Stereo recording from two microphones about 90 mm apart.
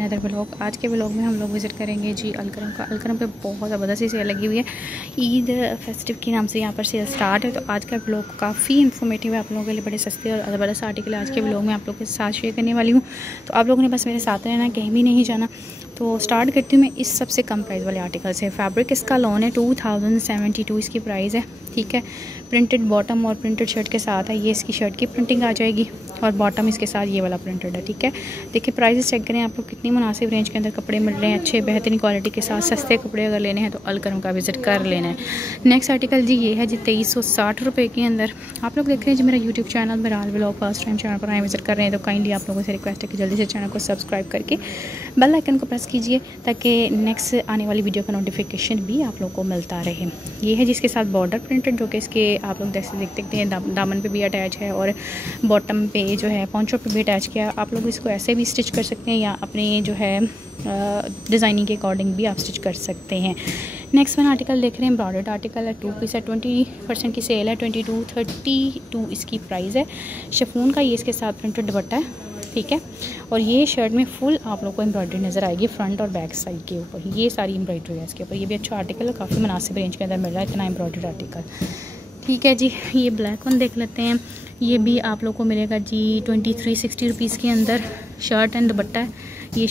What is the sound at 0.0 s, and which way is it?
A woman's voice, 35° right (ahead or behind).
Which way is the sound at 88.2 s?
40° right (ahead or behind).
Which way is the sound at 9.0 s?
Centre (ahead or behind).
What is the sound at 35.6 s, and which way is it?
A woman's voice, 40° right (ahead or behind).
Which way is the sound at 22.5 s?
40° right (ahead or behind).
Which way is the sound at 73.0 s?
30° right (ahead or behind).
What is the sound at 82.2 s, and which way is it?
Speech, 30° right (ahead or behind).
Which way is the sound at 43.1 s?
40° right (ahead or behind).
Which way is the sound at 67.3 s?
5° right (ahead or behind).